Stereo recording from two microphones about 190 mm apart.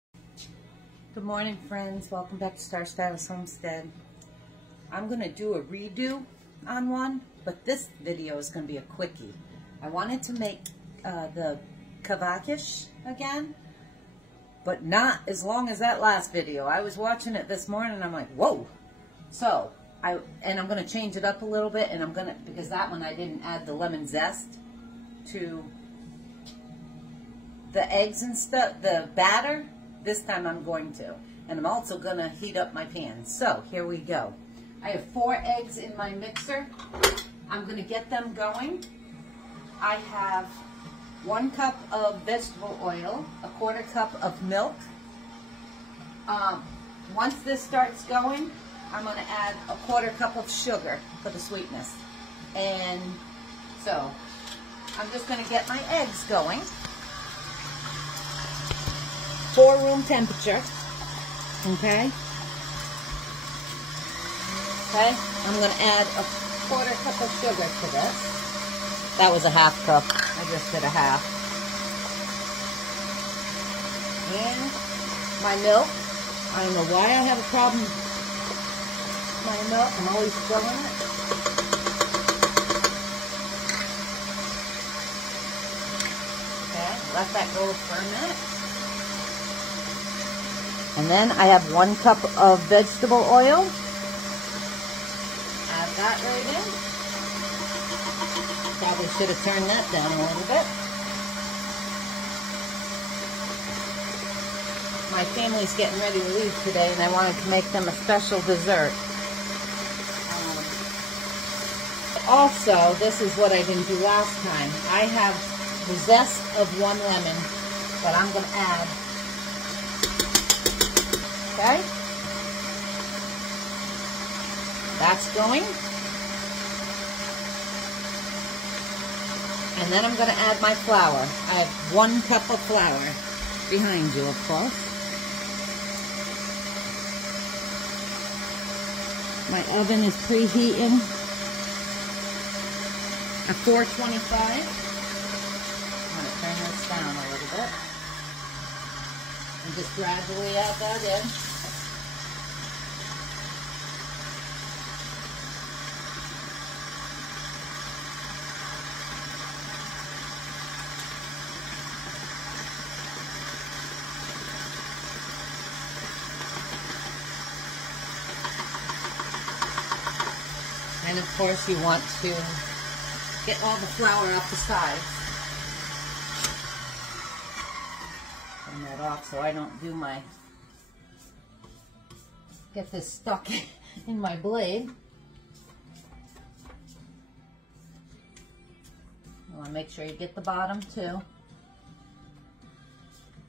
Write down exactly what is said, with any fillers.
Good morning, friends. Welcome back to Star Stylist Homestead. I'm going to do a redo on one, but this video is going to be a quickie. I wanted to make uh, the Kavakish again, but not as long as that last video. I was watching it this morning and I'm like, whoa. So, I and I'm going to change it up a little bit, and I'm going to, because that one I didn't add the lemon zest to the eggs and stuff, the batter. This time I'm going to. And I'm also going to heat up my pan. So, here we go. I have four eggs in my mixer. I'm going to get them going. I have one cup of vegetable oil, a quarter cup of milk. Um, once this starts going, I'm going to add a quarter cup of sugar for the sweetness. And so, I'm just going to get my eggs going. Four room temperature, okay? Okay, I'm going to add a quarter cup of sugar to this. That was a half cup. I just did a half. And my milk. I don't know why I have a problem with my milk. I'm always spilling it. Okay, let that go for a minute. And then I have one cup of vegetable oil. Add that right in. Probably should have turned that down a little bit. My family's getting ready to leave today, and I wanted to make them a special dessert. Um, also, this is what I didn't do last time. I have the zest of one lemon, but I'm going to add. Okay, that's going, and then I'm going to add my flour. I have one cup of flour behind you, of course. My oven is preheating at four twenty-five. I'm going to turn this down a little bit. And just gradually add that in. And of course you want to get all the flour off the sides. Turn that off so I don't do my, get this stuck in my blade. You want to make sure you get the bottom too.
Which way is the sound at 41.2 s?
5° left (ahead or behind).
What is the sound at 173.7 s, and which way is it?
Speech, 70° left (ahead or behind).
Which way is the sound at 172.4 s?
Centre (ahead or behind).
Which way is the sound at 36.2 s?
Centre (ahead or behind).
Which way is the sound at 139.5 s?
40° left (ahead or behind).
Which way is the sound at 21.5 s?
15° left (ahead or behind).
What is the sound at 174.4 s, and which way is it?
Music, centre (ahead or behind).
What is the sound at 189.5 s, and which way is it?
Speech, 5° left (ahead or behind).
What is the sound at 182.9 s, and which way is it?
Speech, 10° left (ahead or behind).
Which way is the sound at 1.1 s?
20° left (ahead or behind).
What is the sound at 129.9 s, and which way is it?
Speech, 25° left (ahead or behind).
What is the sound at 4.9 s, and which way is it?
A woman's voice, 10° left (ahead or behind).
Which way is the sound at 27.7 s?
15° left (ahead or behind).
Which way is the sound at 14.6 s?
15° left (ahead or behind).